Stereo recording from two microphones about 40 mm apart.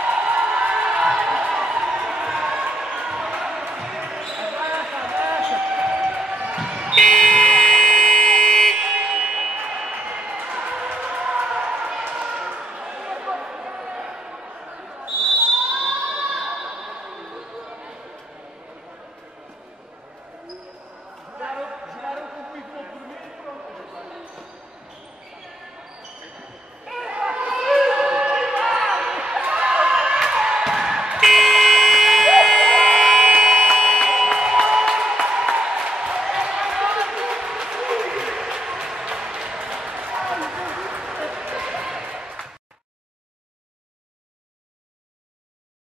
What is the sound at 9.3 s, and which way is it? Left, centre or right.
Music, centre.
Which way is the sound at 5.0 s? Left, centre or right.
Right.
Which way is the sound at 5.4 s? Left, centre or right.
Centre.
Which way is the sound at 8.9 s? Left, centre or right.
Right.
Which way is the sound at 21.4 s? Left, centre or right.
Right.